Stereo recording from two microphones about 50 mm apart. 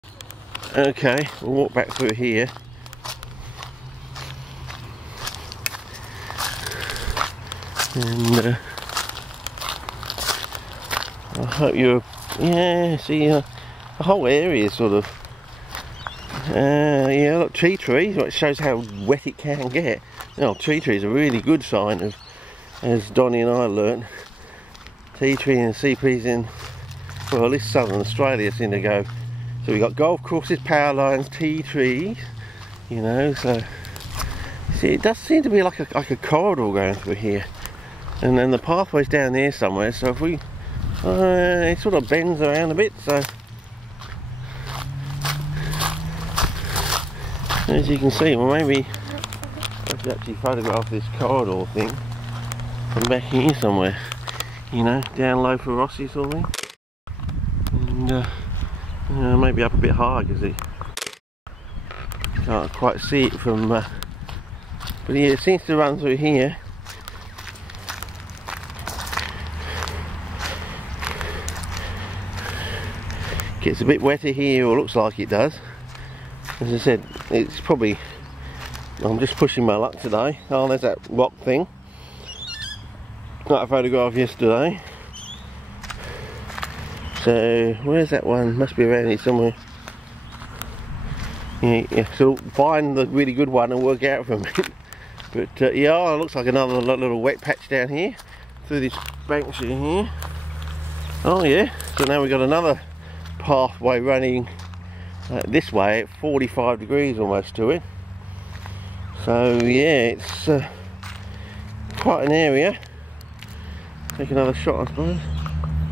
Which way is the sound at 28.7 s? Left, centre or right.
Right.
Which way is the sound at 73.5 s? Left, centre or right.
Right.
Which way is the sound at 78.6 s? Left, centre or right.
Centre.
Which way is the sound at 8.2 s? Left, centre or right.
Centre.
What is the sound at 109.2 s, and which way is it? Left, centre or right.
Speech, right.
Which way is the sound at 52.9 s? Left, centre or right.
Centre.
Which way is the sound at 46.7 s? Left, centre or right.
Centre.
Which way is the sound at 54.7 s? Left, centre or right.
Right.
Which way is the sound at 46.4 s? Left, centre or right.
Centre.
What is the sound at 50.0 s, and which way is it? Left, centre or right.
Speech, right.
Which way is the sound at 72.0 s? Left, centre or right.
Right.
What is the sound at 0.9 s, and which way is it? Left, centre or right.
Speech, centre.